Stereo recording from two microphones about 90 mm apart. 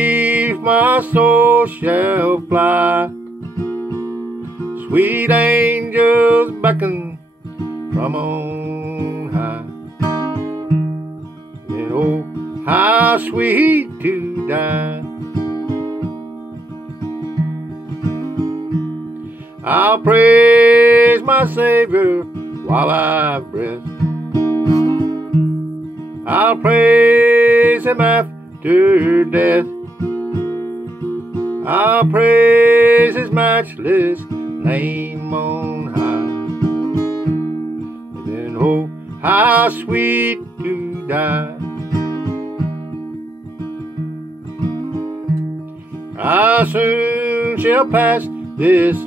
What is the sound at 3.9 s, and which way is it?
Music, 35° right (ahead or behind).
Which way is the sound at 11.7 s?
20° right (ahead or behind).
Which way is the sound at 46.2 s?
20° right (ahead or behind).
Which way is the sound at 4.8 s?
20° right (ahead or behind).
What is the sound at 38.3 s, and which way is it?
Music, 20° right (ahead or behind).